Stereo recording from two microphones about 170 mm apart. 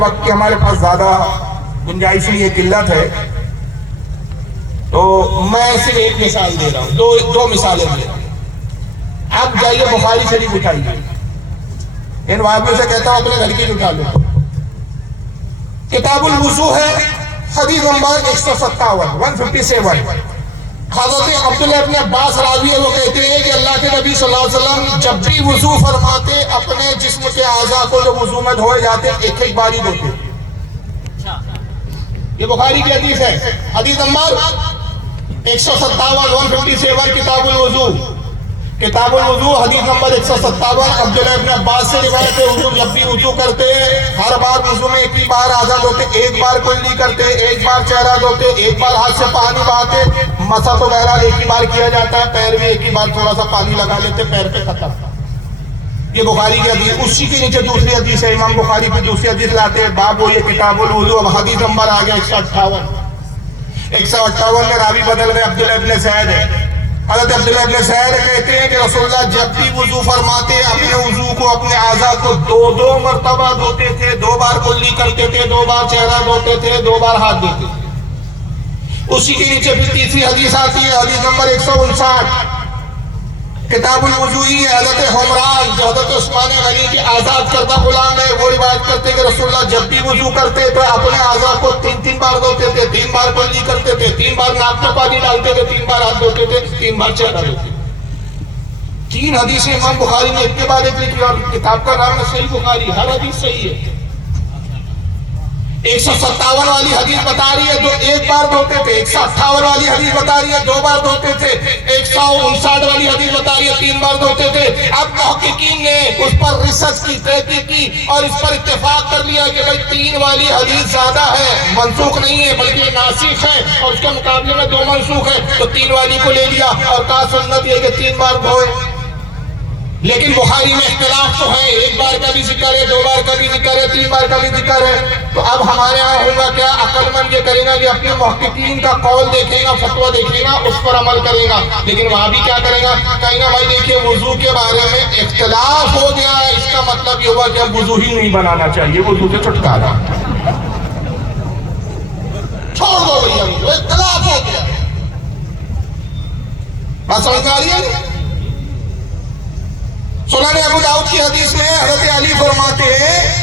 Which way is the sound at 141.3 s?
25° right (ahead or behind).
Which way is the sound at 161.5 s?
15° right (ahead or behind).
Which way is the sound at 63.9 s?
20° right (ahead or behind).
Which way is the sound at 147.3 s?
20° right (ahead or behind).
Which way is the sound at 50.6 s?
20° right (ahead or behind).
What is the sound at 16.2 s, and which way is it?
Speech, 15° right (ahead or behind).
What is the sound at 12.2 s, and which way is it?
Speech, 15° right (ahead or behind).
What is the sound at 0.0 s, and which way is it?
A man's voice, 20° right (ahead or behind).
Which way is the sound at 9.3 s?
15° right (ahead or behind).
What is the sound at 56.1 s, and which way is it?
A man's voice, 15° right (ahead or behind).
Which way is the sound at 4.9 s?
20° right (ahead or behind).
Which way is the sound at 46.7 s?
20° right (ahead or behind).